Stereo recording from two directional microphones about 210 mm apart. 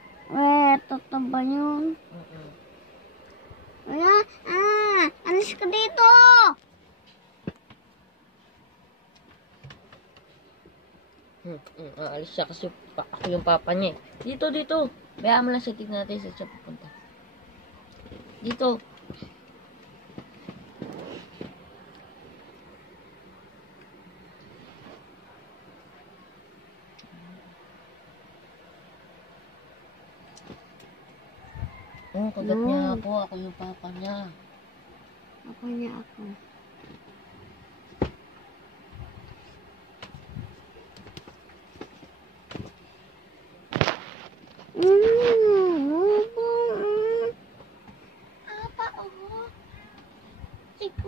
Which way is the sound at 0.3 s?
20° left (ahead or behind).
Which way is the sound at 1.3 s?
10° left (ahead or behind).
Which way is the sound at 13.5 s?
55° left (ahead or behind).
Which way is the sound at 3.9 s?
30° left (ahead or behind).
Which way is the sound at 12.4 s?
25° left (ahead or behind).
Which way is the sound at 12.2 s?
50° left (ahead or behind).